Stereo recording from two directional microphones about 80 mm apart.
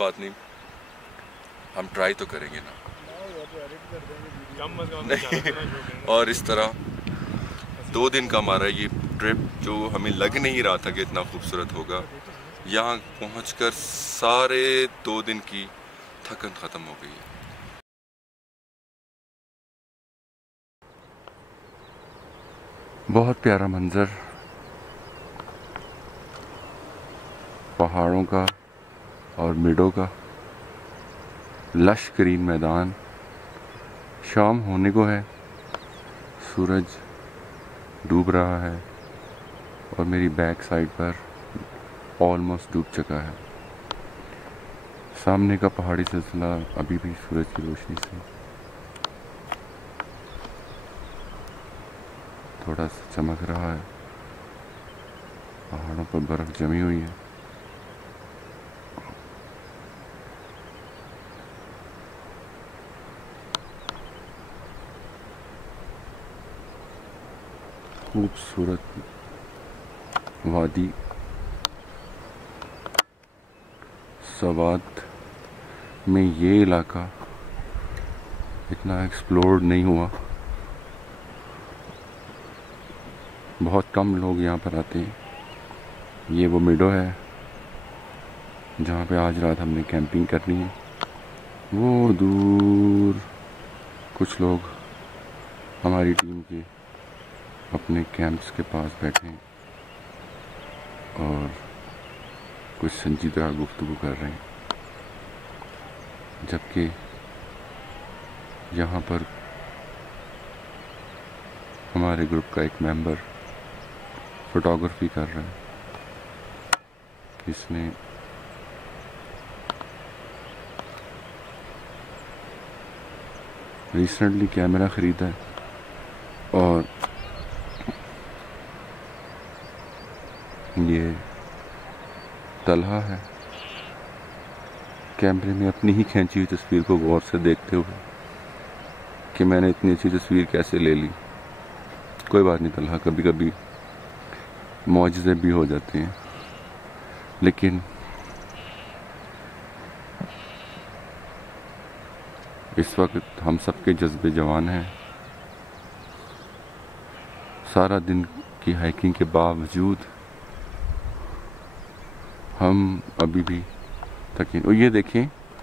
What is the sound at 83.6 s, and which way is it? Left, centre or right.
Speech, centre.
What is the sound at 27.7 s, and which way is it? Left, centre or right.
Speech, centre.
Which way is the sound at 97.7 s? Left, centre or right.
Centre.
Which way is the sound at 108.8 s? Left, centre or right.
Centre.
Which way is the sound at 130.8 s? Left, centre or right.
Centre.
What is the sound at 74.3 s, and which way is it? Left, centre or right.
Speech, centre.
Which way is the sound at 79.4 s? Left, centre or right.
Centre.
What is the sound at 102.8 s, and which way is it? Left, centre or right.
Speech, right.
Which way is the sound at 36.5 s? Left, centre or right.
Right.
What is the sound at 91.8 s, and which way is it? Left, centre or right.
Speech, centre.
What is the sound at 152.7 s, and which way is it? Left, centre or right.
Speech, centre.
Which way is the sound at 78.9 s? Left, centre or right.
Centre.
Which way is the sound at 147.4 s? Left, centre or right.
Centre.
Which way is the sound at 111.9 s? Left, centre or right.
Centre.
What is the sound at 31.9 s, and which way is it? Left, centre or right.
Speech, centre.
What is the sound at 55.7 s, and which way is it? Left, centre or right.
Speech, centre.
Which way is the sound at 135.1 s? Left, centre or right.
Centre.